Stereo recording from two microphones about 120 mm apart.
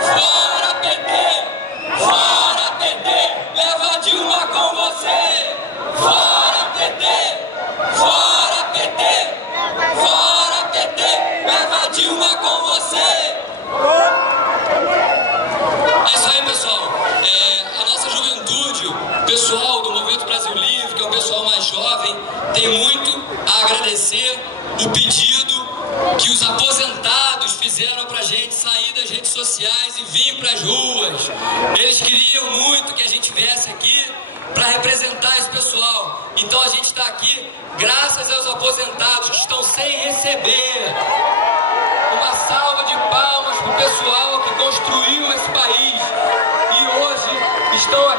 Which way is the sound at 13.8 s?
20° right (ahead or behind).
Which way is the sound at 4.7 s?
10° right (ahead or behind).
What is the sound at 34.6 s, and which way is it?
A man's voice, 15° right (ahead or behind).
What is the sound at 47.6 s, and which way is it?
A man's voice, 15° right (ahead or behind).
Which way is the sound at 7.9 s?
Centre (ahead or behind).